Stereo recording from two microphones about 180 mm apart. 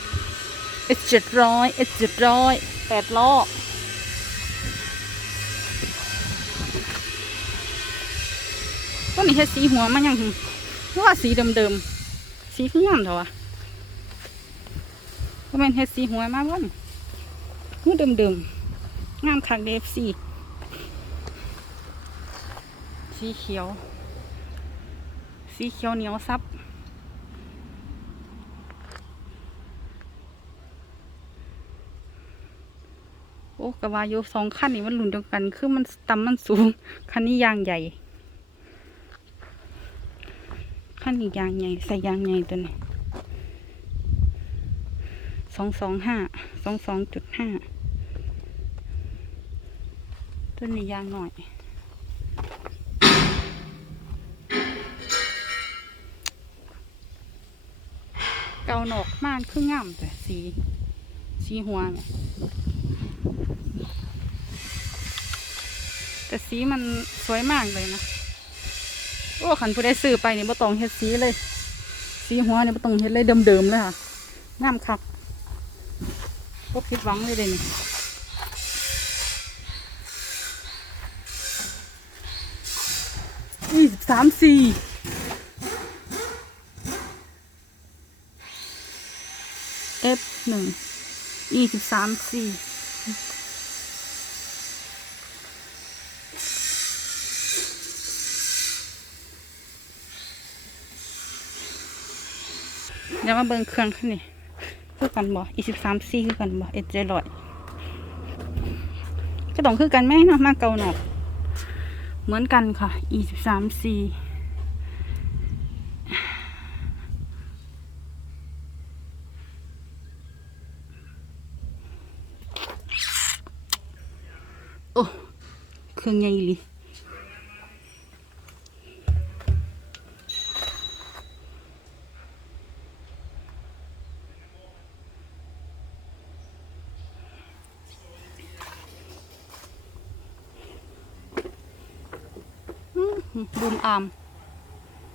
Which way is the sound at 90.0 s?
20° left (ahead or behind).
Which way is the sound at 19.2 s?
35° right (ahead or behind).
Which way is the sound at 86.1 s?
75° left (ahead or behind).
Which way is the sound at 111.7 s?
5° right (ahead or behind).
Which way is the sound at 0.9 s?
20° right (ahead or behind).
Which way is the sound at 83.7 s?
15° left (ahead or behind).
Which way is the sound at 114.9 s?
15° right (ahead or behind).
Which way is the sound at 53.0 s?
90° right.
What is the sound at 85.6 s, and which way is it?
Engine, 70° left (ahead or behind).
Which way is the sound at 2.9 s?
30° right (ahead or behind).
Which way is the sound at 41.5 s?
5° left (ahead or behind).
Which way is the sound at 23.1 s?
25° right (ahead or behind).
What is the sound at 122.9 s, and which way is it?
Rodents, 25° right (ahead or behind).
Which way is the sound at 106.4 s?
Centre (ahead or behind).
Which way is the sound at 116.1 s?
15° right (ahead or behind).